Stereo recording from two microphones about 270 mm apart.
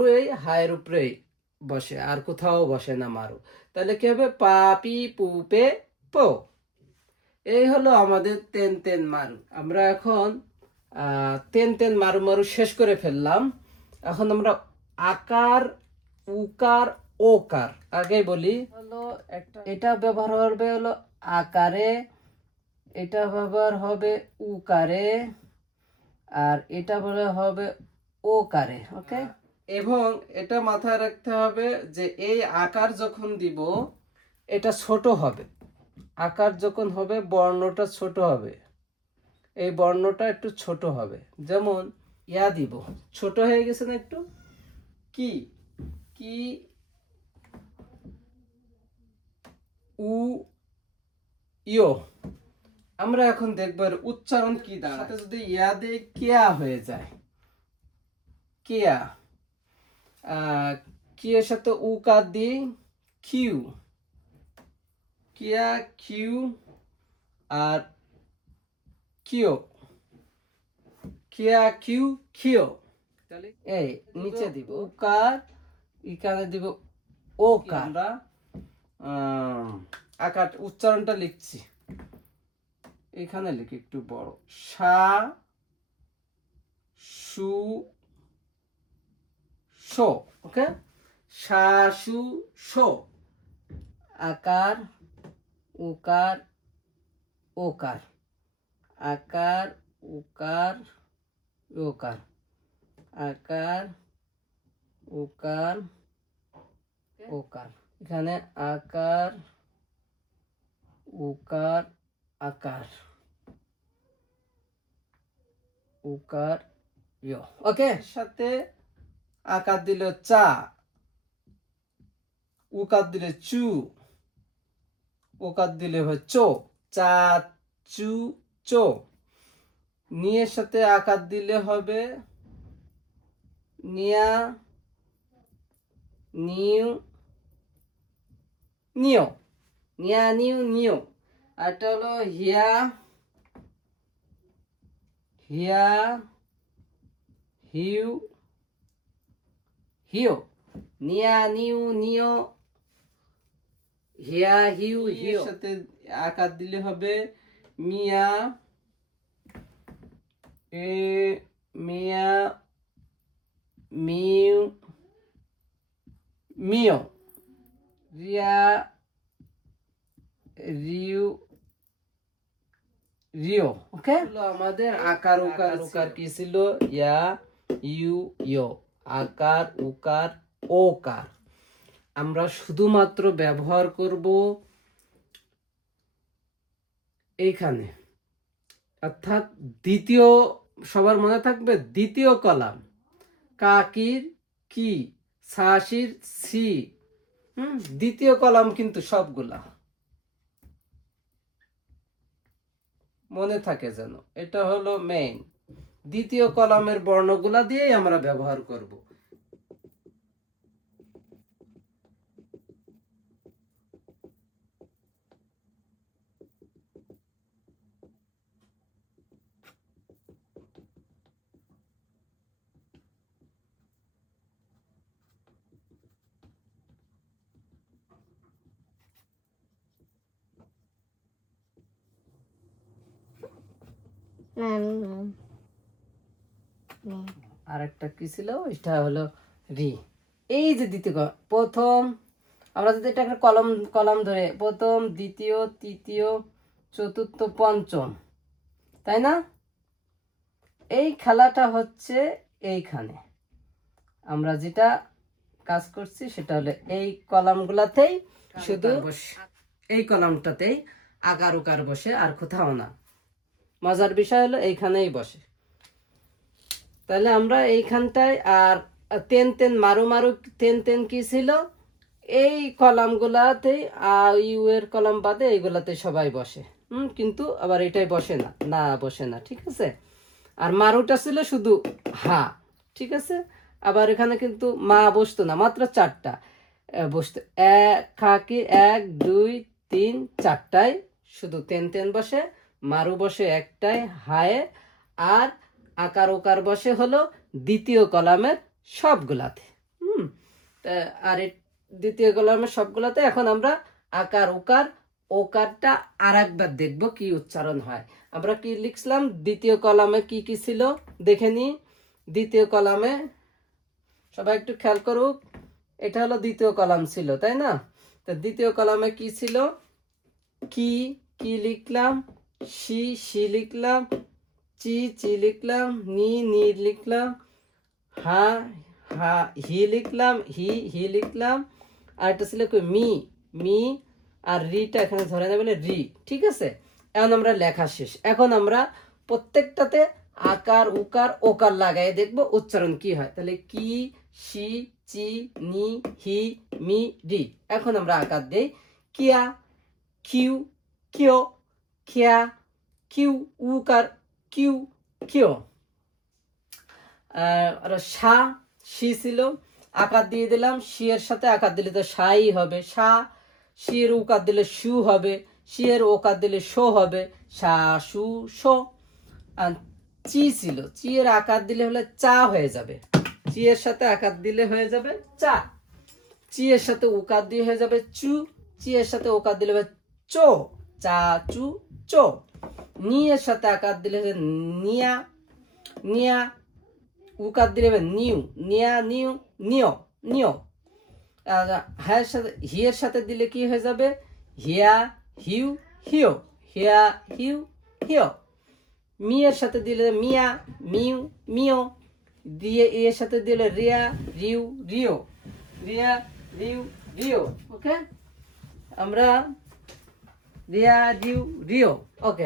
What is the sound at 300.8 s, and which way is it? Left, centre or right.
Speech, right.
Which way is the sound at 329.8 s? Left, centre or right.
Right.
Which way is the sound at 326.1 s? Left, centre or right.
Right.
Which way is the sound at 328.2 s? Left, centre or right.
Right.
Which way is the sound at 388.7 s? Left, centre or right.
Right.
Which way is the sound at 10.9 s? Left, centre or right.
Right.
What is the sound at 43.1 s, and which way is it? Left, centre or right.
Speech, right.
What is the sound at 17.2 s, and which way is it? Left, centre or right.
Speech, right.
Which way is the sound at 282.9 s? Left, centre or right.
Right.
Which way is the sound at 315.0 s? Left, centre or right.
Centre.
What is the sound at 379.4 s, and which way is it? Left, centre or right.
Speech, right.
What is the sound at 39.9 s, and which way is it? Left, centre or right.
Speech, centre.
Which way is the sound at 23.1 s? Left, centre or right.
Centre.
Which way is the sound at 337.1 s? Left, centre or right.
Right.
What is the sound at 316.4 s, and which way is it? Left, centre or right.
Speech, centre.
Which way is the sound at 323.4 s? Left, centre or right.
Right.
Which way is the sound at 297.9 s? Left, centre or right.
Right.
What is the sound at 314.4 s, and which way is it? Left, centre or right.
Speech, right.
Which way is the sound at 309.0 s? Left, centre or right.
Right.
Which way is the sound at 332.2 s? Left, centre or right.
Right.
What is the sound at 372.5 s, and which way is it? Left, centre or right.
Speech, right.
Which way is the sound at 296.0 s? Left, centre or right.
Right.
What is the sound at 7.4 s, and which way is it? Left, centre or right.
Speech, right.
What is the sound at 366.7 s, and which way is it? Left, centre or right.
Speech, right.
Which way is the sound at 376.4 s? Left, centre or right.
Right.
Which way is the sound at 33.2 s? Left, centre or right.
Centre.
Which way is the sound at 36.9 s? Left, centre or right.
Centre.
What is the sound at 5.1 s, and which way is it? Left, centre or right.
Speech, right.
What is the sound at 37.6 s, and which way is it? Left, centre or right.
Speech, centre.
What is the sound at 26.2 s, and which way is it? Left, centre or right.
Speech, centre.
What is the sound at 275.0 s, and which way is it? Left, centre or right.
Speech, right.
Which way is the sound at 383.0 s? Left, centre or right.
Right.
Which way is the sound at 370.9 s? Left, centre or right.
Centre.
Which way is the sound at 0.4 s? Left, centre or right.
Right.